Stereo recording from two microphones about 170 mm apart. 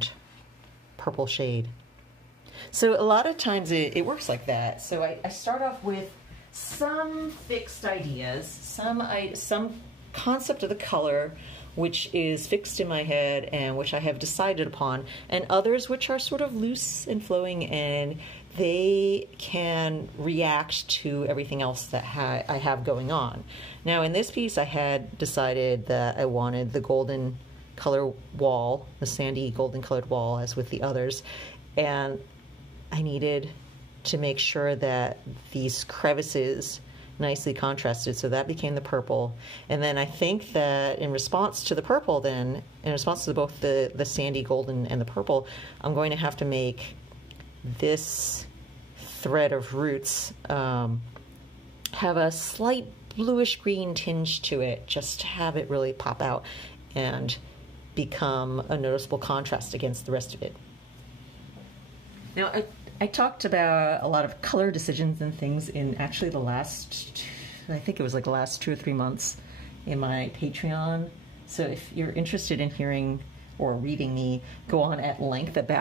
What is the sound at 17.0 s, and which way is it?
Speech, 45° right (ahead or behind).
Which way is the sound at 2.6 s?
30° right (ahead or behind).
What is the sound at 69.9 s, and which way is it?
Speech, 50° right (ahead or behind).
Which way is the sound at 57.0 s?
35° right (ahead or behind).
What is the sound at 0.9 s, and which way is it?
Speech, 25° right (ahead or behind).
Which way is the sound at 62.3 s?
65° right (ahead or behind).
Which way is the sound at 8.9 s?
50° right (ahead or behind).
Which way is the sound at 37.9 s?
25° right (ahead or behind).